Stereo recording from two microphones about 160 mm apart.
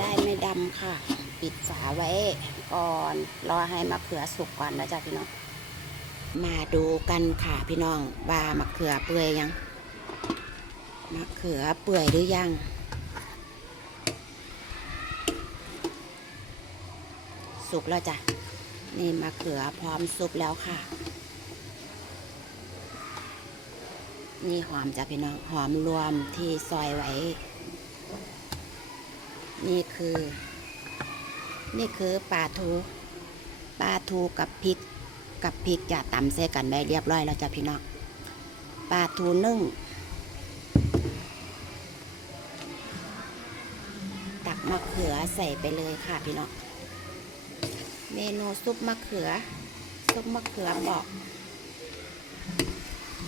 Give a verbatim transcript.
ได้ไม่ดำค่ะปิดฝาไว้ก่อนรอให้มะเขือสุกก่อนนะจ๊ะพี่น้องมาดูกันค่ะพี่น้องว่ามะเขือเปื่อยยังมะเขือเปื่อยหรือยังสุกแล้วจ้ะนี่มะเขือพร้อมสุกแล้วค่ะนี่หอมจ้ะพี่น้องหอมรวมที่ซอยไว้นี่คือนี่คือปลาทูปลาทูกับพริกกับพริกจะตำใส่กันได้เรียบร้อยแล้วจ้ะพี่น้องปลาทูนึ่งตักมะเขือใส่ไปเลยค่ะพี่น้องเมนูซุปมะเขือซุปมะเขือบอก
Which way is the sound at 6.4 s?
40° right (ahead or behind).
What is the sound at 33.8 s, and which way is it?
Speech, 50° right (ahead or behind).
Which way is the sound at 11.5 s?
55° right (ahead or behind).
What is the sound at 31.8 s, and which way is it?
Speech, 50° right (ahead or behind).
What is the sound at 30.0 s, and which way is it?
Speech, 70° right (ahead or behind).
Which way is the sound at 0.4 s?
35° right (ahead or behind).